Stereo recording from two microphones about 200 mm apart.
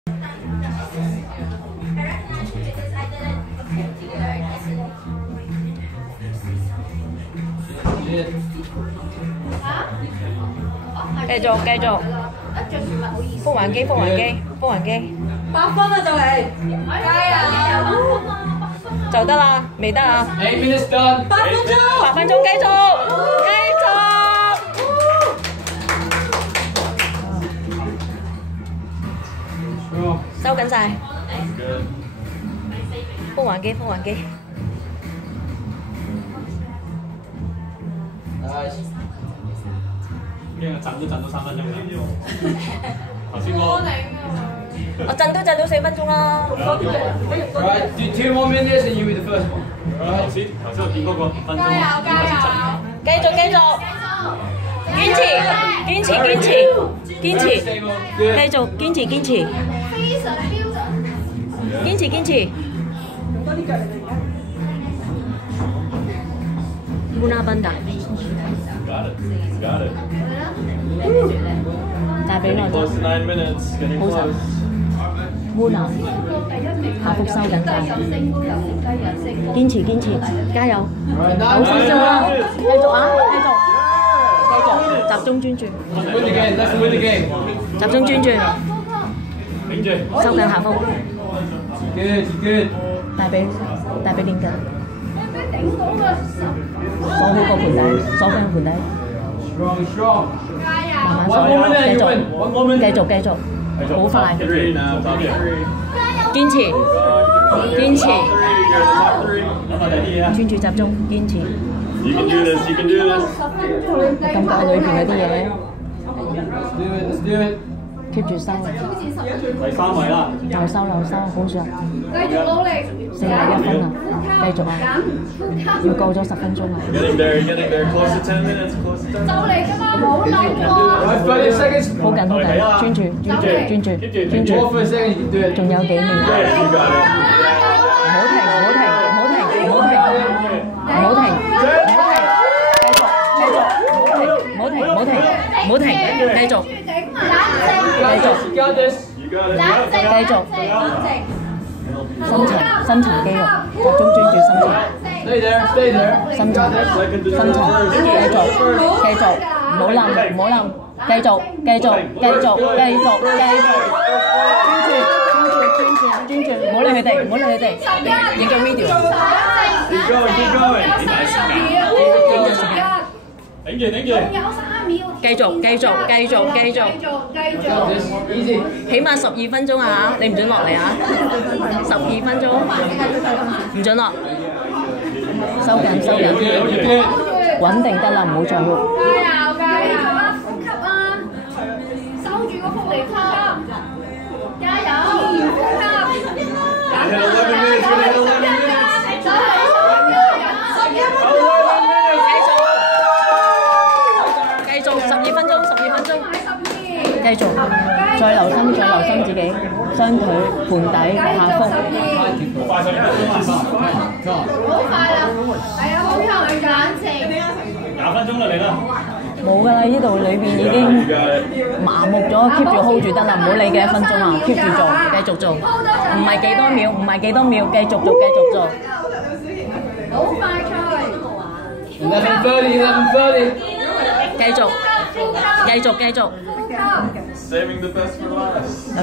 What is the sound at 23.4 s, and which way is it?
Music, 40° left (ahead or behind).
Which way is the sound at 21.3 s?
50° left (ahead or behind).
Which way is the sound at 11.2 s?
40° left (ahead or behind).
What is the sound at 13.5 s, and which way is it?
A woman's voice, 40° left (ahead or behind).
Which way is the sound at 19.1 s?
40° left (ahead or behind).